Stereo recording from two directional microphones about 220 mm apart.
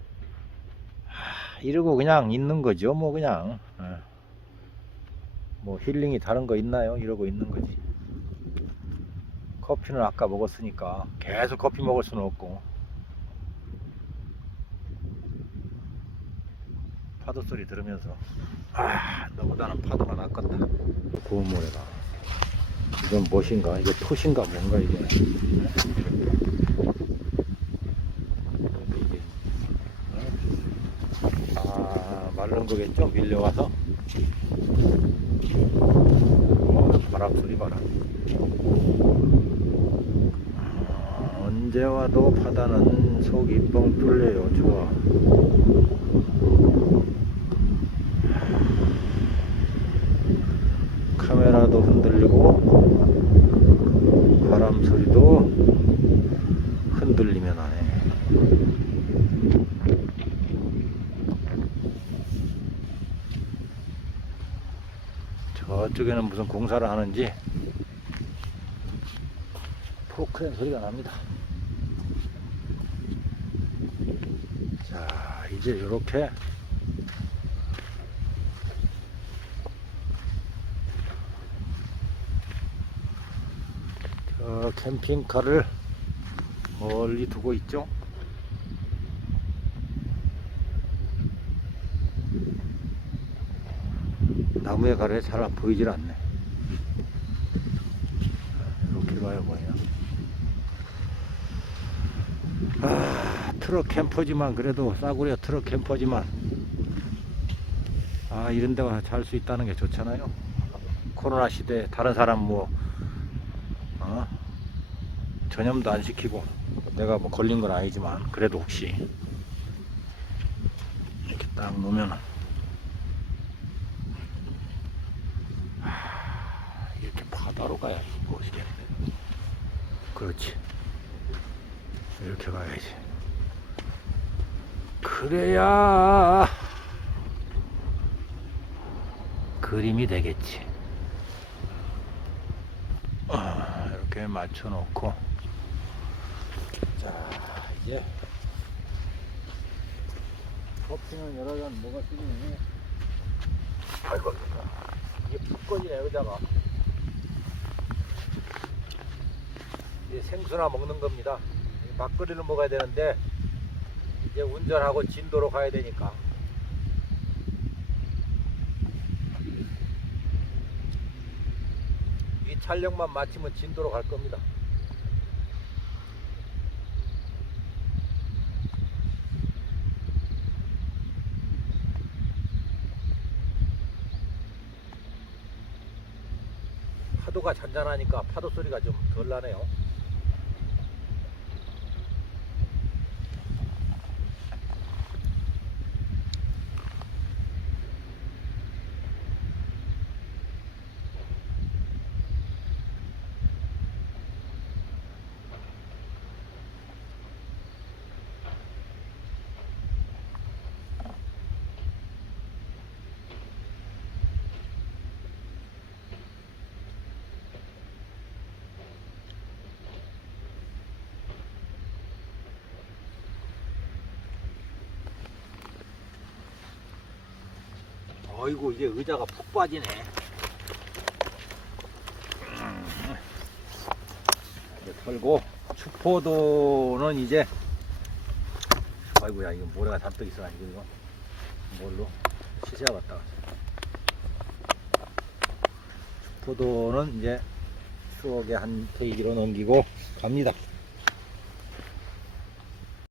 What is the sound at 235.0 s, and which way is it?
Speech, 5° right (ahead or behind).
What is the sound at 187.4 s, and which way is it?
Speech, 10° right (ahead or behind).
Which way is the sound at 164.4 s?
10° right (ahead or behind).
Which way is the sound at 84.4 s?
10° right (ahead or behind).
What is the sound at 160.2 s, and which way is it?
Speech, 10° right (ahead or behind).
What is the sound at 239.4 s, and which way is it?
Speech, 5° right (ahead or behind).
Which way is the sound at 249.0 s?
30° right (ahead or behind).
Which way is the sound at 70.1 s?
15° right (ahead or behind).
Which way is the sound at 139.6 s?
5° left (ahead or behind).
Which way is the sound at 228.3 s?
5° right (ahead or behind).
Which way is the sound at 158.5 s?
5° right (ahead or behind).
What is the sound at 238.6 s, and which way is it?
Chop, 15° right (ahead or behind).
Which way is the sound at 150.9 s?
10° left (ahead or behind).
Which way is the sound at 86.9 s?
10° right (ahead or behind).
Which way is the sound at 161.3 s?
10° right (ahead or behind).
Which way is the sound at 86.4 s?
15° right (ahead or behind).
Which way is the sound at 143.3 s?
Centre (ahead or behind).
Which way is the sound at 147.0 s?
20° left (ahead or behind).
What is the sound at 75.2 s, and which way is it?
Speech, 5° right (ahead or behind).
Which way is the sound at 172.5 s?
10° right (ahead or behind).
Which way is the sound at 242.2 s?
5° left (ahead or behind).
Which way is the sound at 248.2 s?
15° right (ahead or behind).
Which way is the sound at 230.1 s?
10° right (ahead or behind).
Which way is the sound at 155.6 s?
10° right (ahead or behind).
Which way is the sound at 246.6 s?
5° right (ahead or behind).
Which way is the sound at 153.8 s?
5° right (ahead or behind).